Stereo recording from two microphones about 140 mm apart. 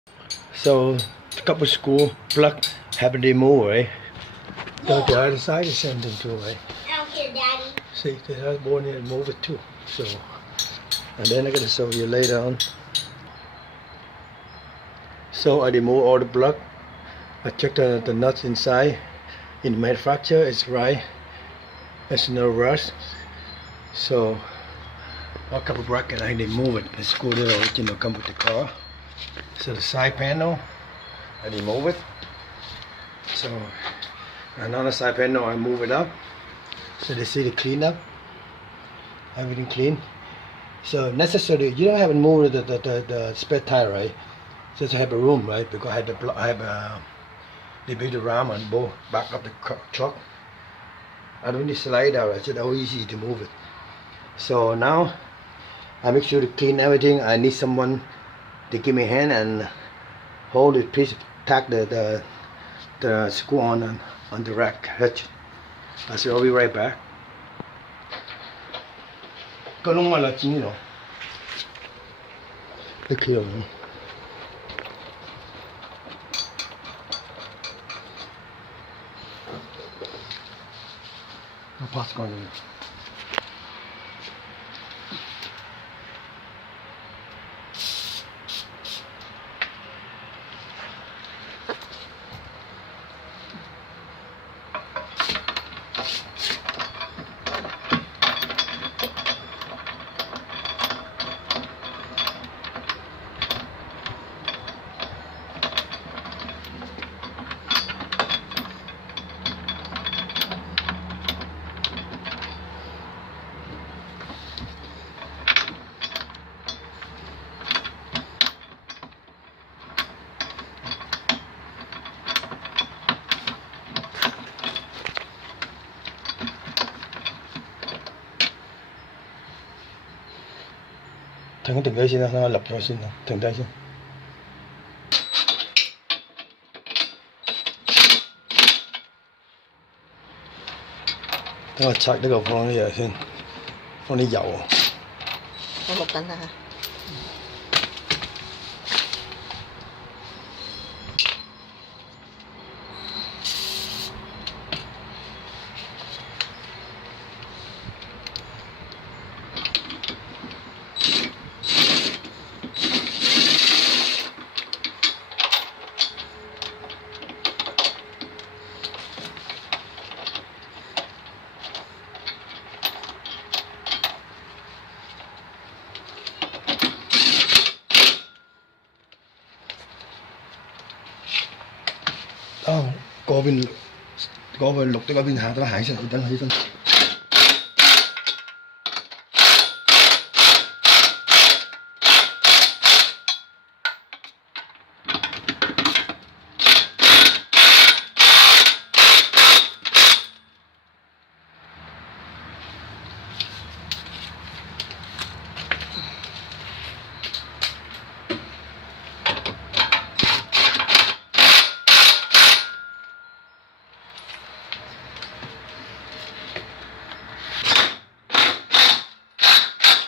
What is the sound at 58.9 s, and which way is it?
Speech, 25° right (ahead or behind).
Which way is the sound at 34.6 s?
5° left (ahead or behind).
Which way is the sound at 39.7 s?
35° right (ahead or behind).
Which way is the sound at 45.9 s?
20° right (ahead or behind).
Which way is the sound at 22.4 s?
15° right (ahead or behind).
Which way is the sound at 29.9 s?
5° left (ahead or behind).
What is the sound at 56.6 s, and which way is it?
Speech, 40° right (ahead or behind).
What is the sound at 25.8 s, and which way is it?
Speech, 10° right (ahead or behind).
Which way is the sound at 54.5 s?
20° right (ahead or behind).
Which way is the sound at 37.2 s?
30° right (ahead or behind).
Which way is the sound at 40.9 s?
45° right (ahead or behind).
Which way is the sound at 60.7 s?
30° right (ahead or behind).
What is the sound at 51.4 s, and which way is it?
Speech, 5° right (ahead or behind).